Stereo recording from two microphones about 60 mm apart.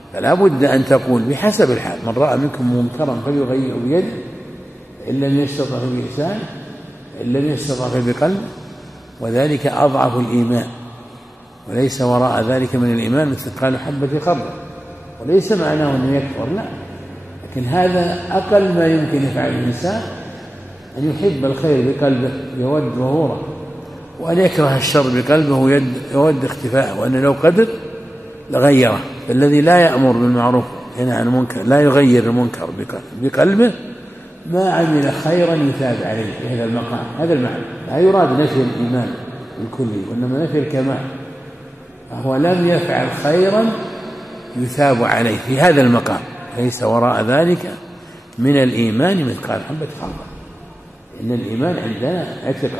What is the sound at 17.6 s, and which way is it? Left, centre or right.
A man's voice, left.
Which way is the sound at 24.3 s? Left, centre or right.
Centre.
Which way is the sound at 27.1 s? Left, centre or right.
Left.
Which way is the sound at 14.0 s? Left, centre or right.
Left.